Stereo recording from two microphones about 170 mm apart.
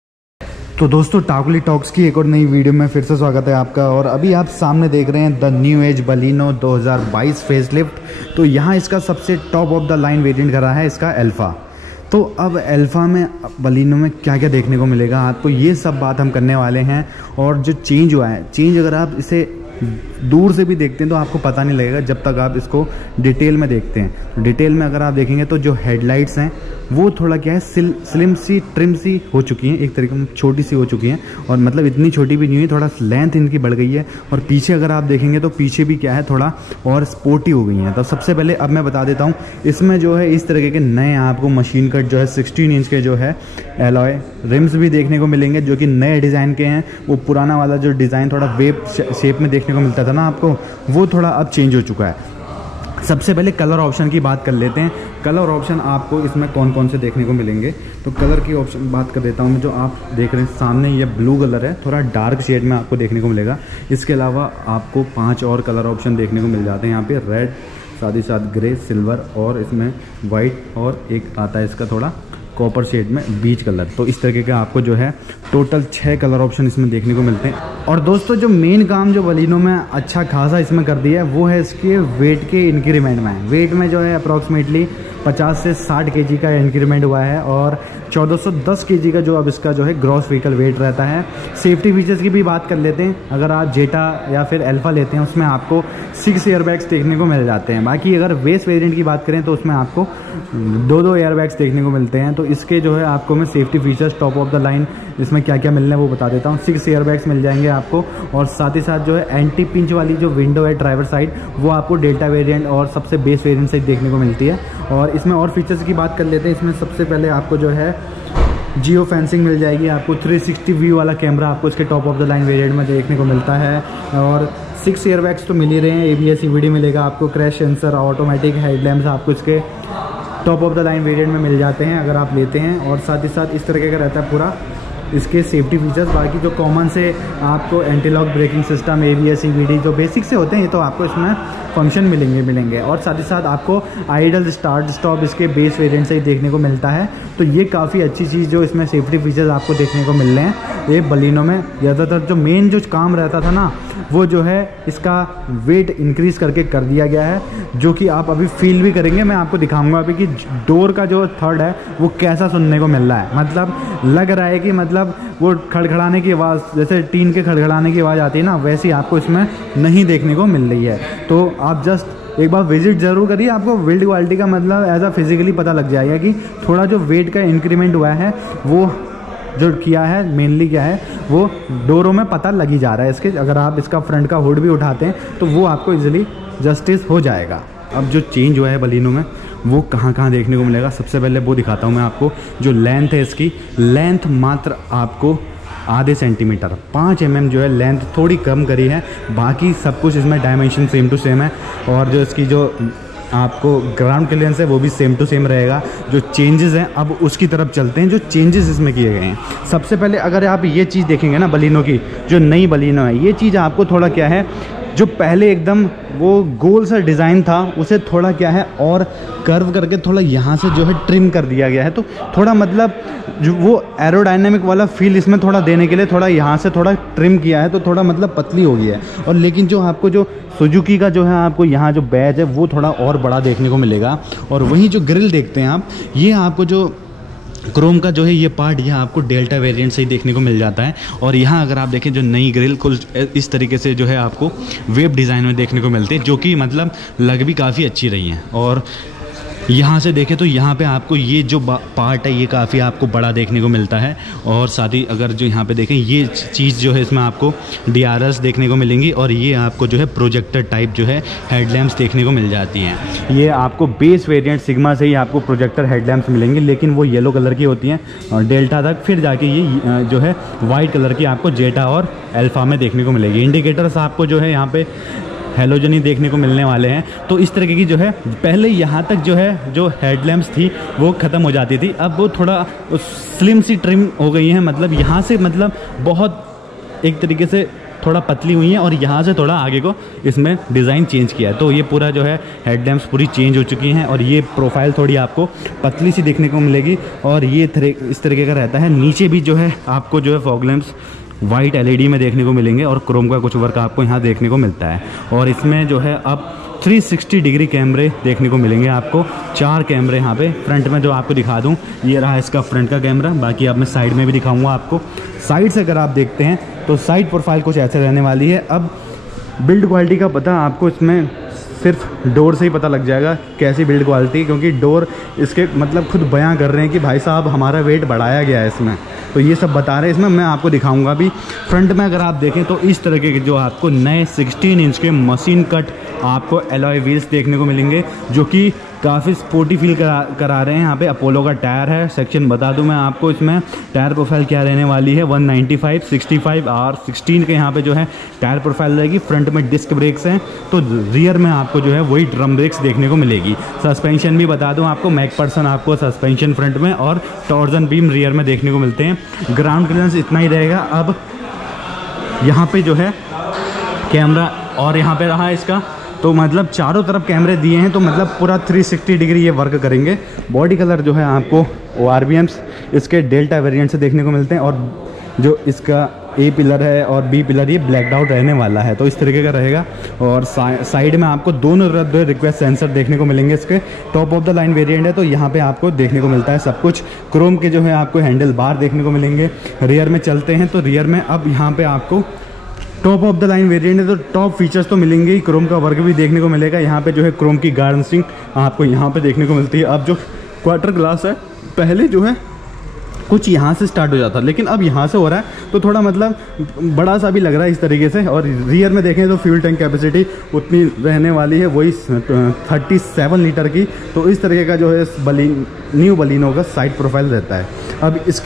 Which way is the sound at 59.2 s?
15° right (ahead or behind).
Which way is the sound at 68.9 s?
20° right (ahead or behind).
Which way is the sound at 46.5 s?
20° right (ahead or behind).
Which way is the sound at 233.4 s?
25° left (ahead or behind).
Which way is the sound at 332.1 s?
20° right (ahead or behind).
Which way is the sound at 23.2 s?
20° right (ahead or behind).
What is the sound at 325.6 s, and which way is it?
Speech, 5° left (ahead or behind).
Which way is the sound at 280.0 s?
15° right (ahead or behind).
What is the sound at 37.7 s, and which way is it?
Speech, 20° right (ahead or behind).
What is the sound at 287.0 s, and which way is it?
A man's voice, 15° right (ahead or behind).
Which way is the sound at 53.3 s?
20° right (ahead or behind).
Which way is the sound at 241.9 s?
15° right (ahead or behind).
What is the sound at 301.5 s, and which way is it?
A man's voice, 15° right (ahead or behind).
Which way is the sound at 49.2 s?
20° right (ahead or behind).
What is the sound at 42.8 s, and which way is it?
Speech, 20° right (ahead or behind).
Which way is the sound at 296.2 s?
15° right (ahead or behind).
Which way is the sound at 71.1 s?
20° right (ahead or behind).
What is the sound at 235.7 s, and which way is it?
A man's voice, 10° right (ahead or behind).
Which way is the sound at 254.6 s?
10° right (ahead or behind).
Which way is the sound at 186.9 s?
20° right (ahead or behind).